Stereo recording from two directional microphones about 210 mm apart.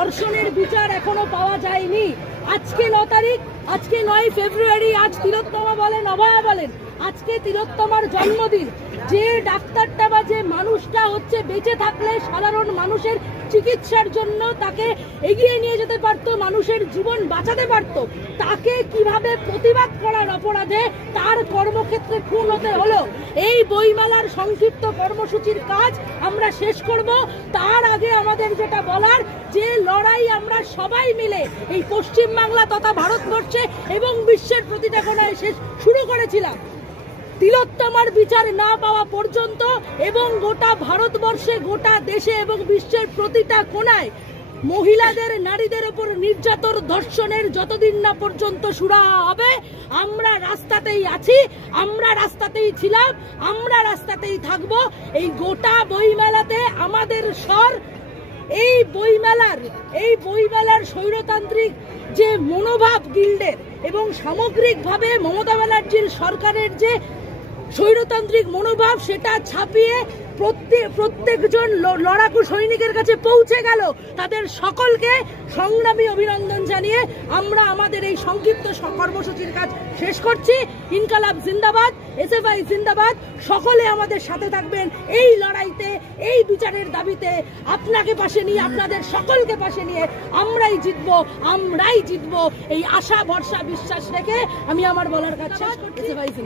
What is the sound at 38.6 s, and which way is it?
A woman's voice, 30° left (ahead or behind).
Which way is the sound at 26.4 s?
30° left (ahead or behind).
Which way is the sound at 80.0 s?
10° left (ahead or behind).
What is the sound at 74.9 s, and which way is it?
Speech, 10° left (ahead or behind).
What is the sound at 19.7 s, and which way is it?
Speech, 35° left (ahead or behind).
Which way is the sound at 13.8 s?
30° left (ahead or behind).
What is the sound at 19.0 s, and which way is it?
Speech, 40° left (ahead or behind).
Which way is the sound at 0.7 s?
35° left (ahead or behind).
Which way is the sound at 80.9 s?
30° left (ahead or behind).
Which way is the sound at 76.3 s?
35° left (ahead or behind).